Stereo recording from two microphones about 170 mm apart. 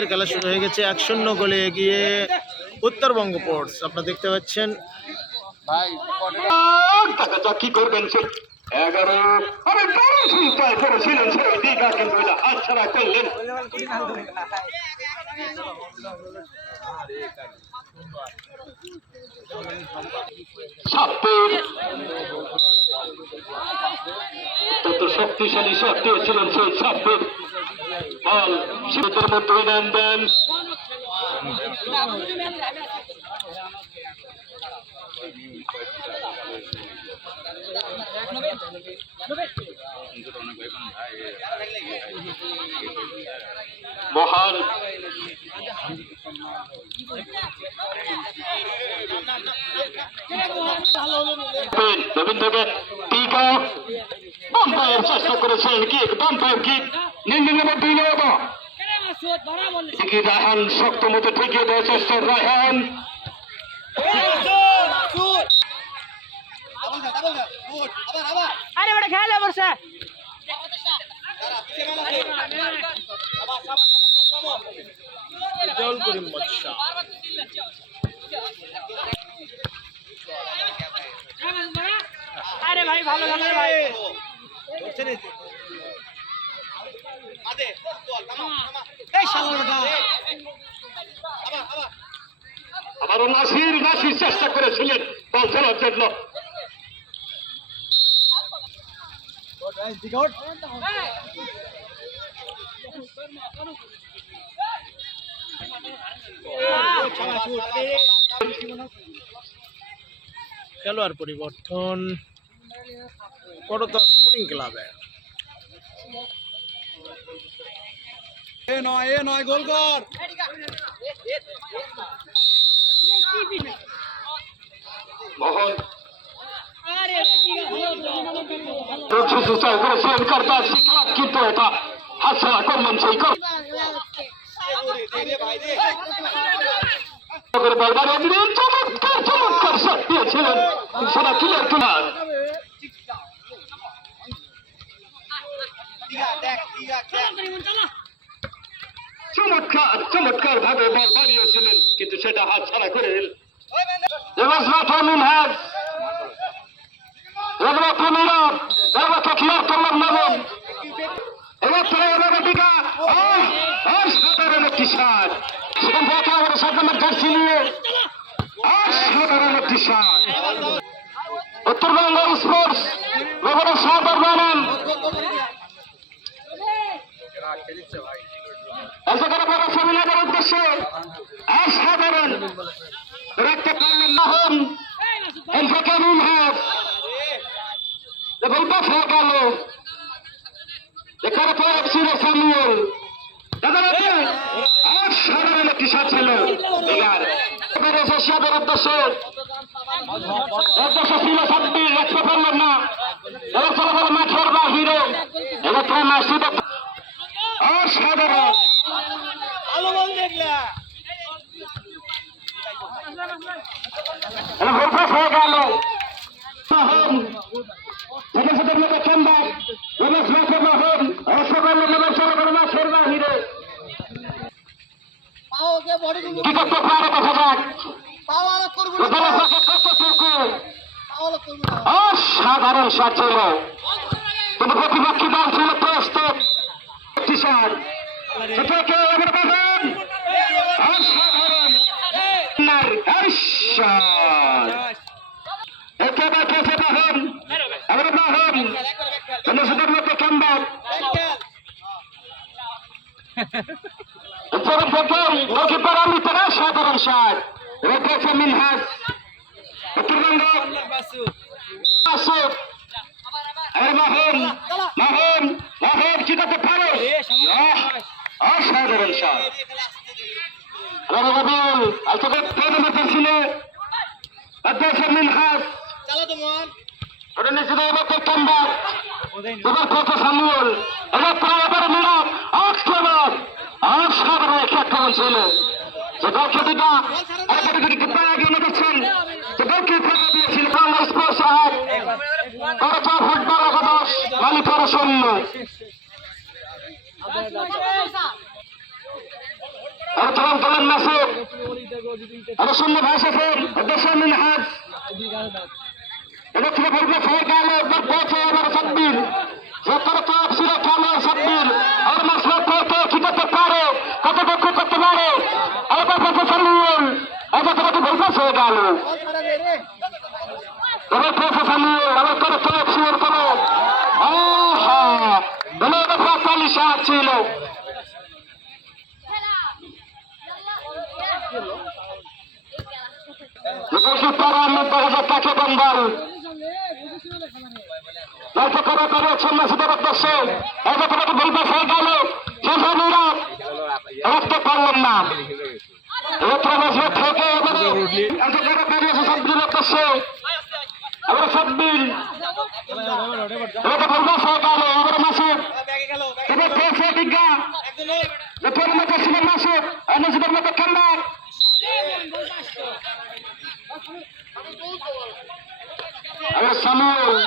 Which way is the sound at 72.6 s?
30° left (ahead or behind).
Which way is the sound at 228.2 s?
50° left (ahead or behind).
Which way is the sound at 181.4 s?
90° left.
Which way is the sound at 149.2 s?
90° left.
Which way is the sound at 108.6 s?
60° left (ahead or behind).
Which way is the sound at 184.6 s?
50° left (ahead or behind).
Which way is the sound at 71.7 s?
65° left (ahead or behind).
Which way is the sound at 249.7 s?
90° left.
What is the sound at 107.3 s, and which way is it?
A man's voice, 55° left (ahead or behind).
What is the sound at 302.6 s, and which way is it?
A man's voice, 40° left (ahead or behind).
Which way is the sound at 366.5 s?
55° left (ahead or behind).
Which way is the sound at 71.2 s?
75° left (ahead or behind).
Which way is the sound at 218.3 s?
55° right (ahead or behind).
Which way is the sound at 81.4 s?
60° left (ahead or behind).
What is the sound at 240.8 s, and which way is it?
A man's voice, 90° left.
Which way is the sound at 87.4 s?
75° left (ahead or behind).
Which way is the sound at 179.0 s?
45° left (ahead or behind).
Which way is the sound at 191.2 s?
55° left (ahead or behind).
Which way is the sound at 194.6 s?
40° left (ahead or behind).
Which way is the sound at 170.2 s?
50° left (ahead or behind).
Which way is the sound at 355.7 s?
80° left.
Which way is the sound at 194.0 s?
75° left (ahead or behind).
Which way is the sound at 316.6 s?
10° right (ahead or behind).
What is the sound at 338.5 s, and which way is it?
Speech, 15° right (ahead or behind).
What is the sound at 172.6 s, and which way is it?
A man's voice, 55° left (ahead or behind).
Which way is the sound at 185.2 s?
65° left (ahead or behind).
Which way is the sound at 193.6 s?
80° left.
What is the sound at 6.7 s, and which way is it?
A woman's voice, 20° left (ahead or behind).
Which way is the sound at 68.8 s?
15° left (ahead or behind).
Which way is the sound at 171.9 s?
55° left (ahead or behind).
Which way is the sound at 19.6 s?
45° left (ahead or behind).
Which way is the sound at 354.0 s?
25° left (ahead or behind).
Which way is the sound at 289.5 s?
70° left (ahead or behind).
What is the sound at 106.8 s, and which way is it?
Speech, 25° left (ahead or behind).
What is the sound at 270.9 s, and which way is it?
Speech, 45° left (ahead or behind).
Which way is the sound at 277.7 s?
45° left (ahead or behind).